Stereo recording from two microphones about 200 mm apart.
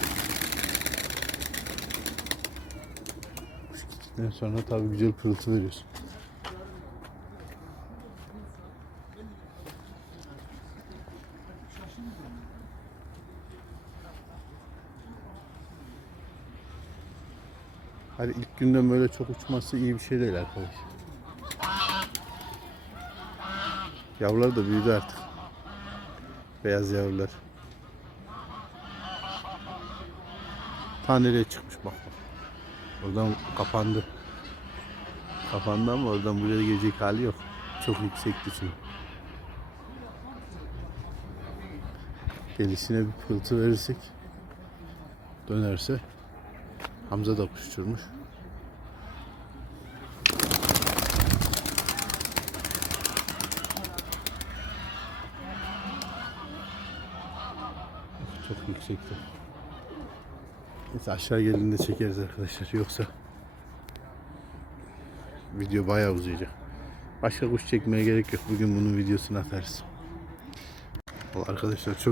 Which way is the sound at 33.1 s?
10° right (ahead or behind).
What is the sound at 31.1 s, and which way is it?
A man's voice, 15° right (ahead or behind).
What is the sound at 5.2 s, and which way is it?
Speech, 20° right (ahead or behind).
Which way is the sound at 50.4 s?
15° right (ahead or behind).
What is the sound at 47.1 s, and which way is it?
A man's voice, 25° right (ahead or behind).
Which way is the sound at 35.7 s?
15° right (ahead or behind).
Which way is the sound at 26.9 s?
15° right (ahead or behind).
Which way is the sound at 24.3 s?
15° right (ahead or behind).